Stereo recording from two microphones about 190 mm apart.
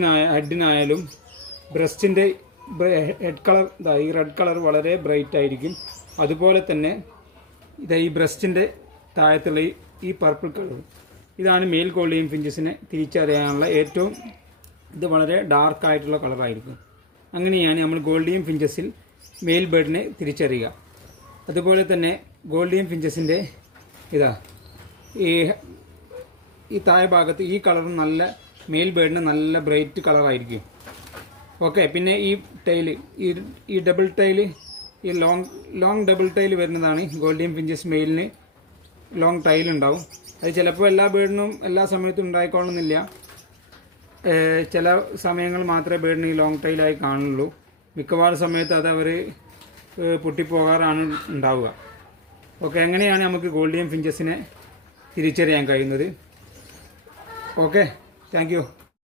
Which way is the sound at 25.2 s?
55° right (ahead or behind).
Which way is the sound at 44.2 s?
55° right (ahead or behind).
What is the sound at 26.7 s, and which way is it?
Speech, 60° right (ahead or behind).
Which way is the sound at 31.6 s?
65° right (ahead or behind).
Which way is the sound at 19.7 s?
55° right (ahead or behind).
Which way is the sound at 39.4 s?
55° right (ahead or behind).